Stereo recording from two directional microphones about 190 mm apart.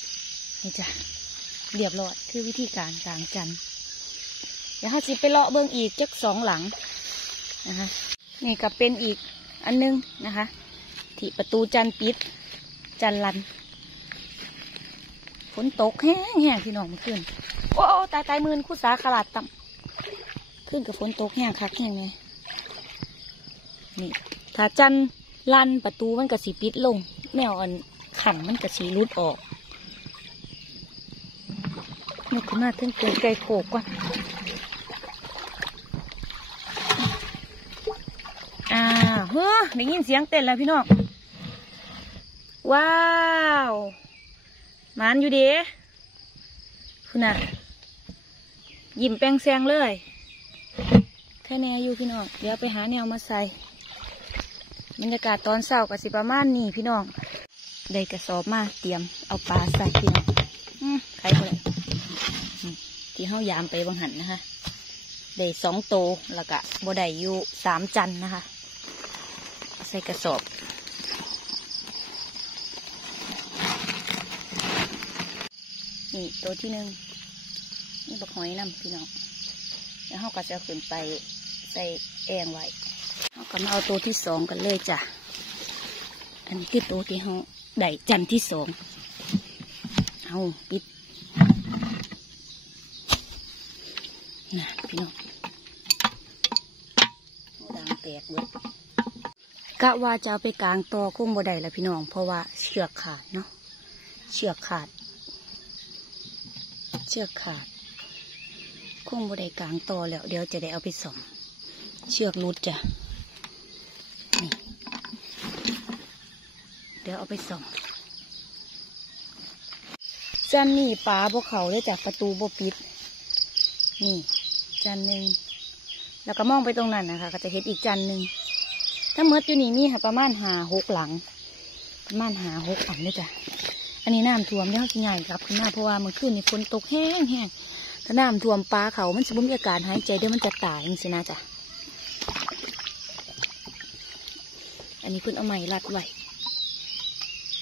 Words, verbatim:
นี่จ้ะเรียบร้อยคือวิธีการกางจันเดี๋ยวเราจะไปเลาะเบิ้งอีกจักสองหลังนะคะนี่ก็เป็นอีกอันนึงนะคะที่ประตูจันปิดจันลันฝนตกแห้งแห้งพี่น้องเมื่อคืนโอ้ตายตายมืนคู่สาขลาดต่ำขึ้นกับฝนตกแห้งคักแห้งไงนี่ถ้าจันลันประตูมันกระสีปิดลงแนวอันขังมันกระสีรุดออกยกขึ้นมาถึงเกินไก่โขกก่อนอ่าเฮ้อได้ยินเสียงเต้นแล้วพี่น้องว้าวมันอยู่ดีคุณน่ะยิ้มแป้งแซงเลยแค่แนวอยู่พี่น้องเดี๋ยวไปหาแนวมาใส่บรรยากาศตอนเช้ากับสิประมาณนี้พี่น้องได้กระสอบมาเตรียมเอาปลาใส่พี่น้องอืมใครคนไหนที่เฮายามไปบังหันนะคะได้สองโตแล้วก็บ่ได้อยู่สามจันนะคะใส่กระสอบนี่ตัวที่หนึ่งนี่บักหอยน้ำพี่น้องแล้วเฮาก็จะขึ้นไปใส่แองไว้เฮาก็มาเอาตัวที่สองกันเลยจ้ะอันนี้คือตัวที่เฮาได้จันที่สองเอาปิดนะพี่น้องดังแตกเลยกะว่าจะเอาไปกลางตอคงบ่ได้แล้วพี่น้องเพราะว่าเชือกขาดเนาะเชือกขาดเชือกขาดคงบ่ได้กลางตอแล้วเดี๋ยวจะได้เอาไปส่องเชือกรุดจ้ะนี่เดี๋ยวเอาไปส่องจันนี่ปลาพวกเขาได้จากประตูบ่ปิดนี่จันหนึ่งแล้วก็มองไปตรงนั้นนะคะก็จะเห็นอีกจันหนึ่งถ้าเมื่ออยู่นี่มีค่ะประมาณหาหกหลังประมาณหาหกหลังเลยจ้ะอันนี้น้ำท่วมแล้วที่ใหญ่ครับขึ้นมาเพราะว่าเมื่อคืนนี่ฝนตกแห้งแห้งถ้าน้ำท่วมปลาเขามันจะบ่มีอากาศหายใจเดี๋ยวมันจะตายนี่สินะจ้ะอันนี้เพิ่นเอาไม้รัดไว้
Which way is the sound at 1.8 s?
25° left (ahead or behind).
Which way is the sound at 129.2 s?
25° left (ahead or behind).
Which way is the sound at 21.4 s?
30° left (ahead or behind).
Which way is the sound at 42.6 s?
10° left (ahead or behind).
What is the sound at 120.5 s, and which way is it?
Speech, 15° left (ahead or behind).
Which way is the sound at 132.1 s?
15° left (ahead or behind).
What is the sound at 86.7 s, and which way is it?
A woman's voice, 30° left (ahead or behind).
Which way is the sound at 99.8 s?
20° right (ahead or behind).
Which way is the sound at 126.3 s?
15° left (ahead or behind).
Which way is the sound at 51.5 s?
25° left (ahead or behind).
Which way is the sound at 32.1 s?
35° right (ahead or behind).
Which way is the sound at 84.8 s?
15° left (ahead or behind).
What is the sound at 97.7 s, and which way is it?
Cricket, 15° right (ahead or behind).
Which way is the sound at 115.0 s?
Centre (ahead or behind).